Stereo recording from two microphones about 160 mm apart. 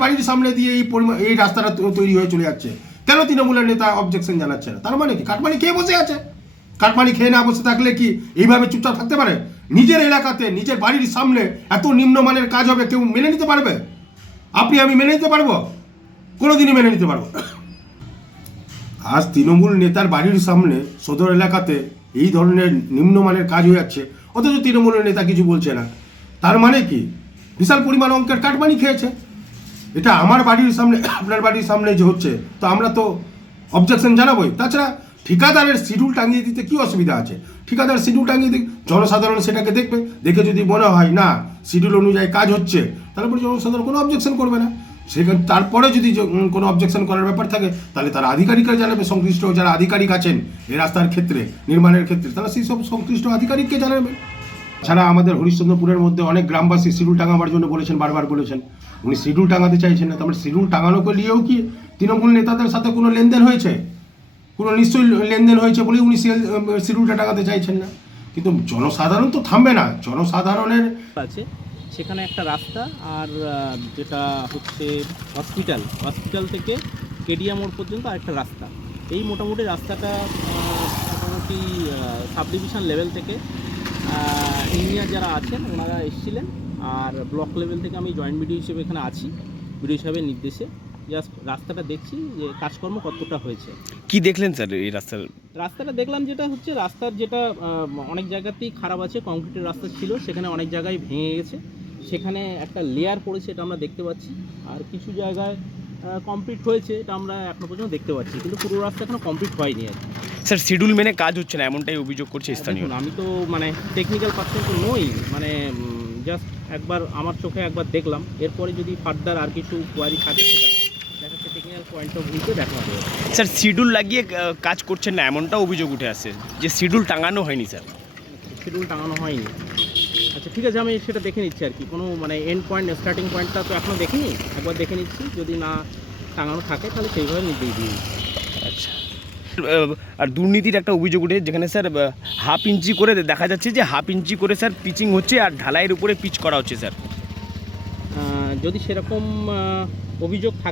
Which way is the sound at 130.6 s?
25° right (ahead or behind).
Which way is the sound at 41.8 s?
Centre (ahead or behind).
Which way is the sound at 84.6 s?
50° right (ahead or behind).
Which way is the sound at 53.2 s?
15° left (ahead or behind).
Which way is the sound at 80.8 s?
20° right (ahead or behind).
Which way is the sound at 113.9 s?
25° right (ahead or behind).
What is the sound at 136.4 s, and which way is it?
Speech, 25° right (ahead or behind).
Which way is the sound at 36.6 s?
20° left (ahead or behind).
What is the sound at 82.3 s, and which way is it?
Speech, 25° right (ahead or behind).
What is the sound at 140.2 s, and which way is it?
Speech, 20° right (ahead or behind).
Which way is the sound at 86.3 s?
30° right (ahead or behind).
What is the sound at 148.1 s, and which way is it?
Vehicle, 25° right (ahead or behind).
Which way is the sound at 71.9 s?
25° right (ahead or behind).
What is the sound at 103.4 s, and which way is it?
Speech, 30° right (ahead or behind).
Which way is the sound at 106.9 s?
30° right (ahead or behind).